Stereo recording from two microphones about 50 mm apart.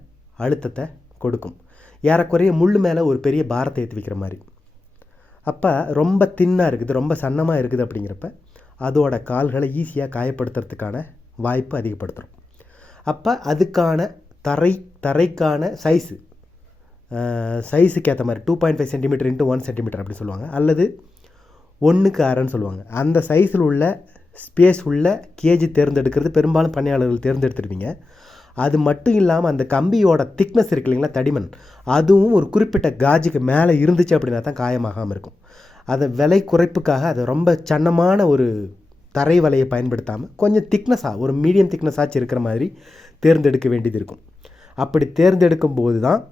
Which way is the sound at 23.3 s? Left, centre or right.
Left.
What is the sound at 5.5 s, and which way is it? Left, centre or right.
Speech, left.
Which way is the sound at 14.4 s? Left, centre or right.
Left.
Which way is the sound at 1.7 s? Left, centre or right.
Left.